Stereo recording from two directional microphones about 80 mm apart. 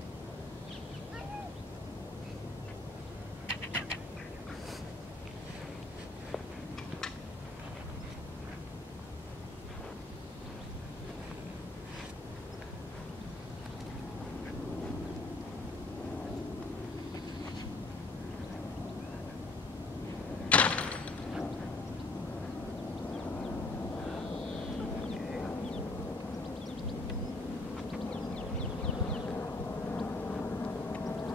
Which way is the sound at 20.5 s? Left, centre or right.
Centre.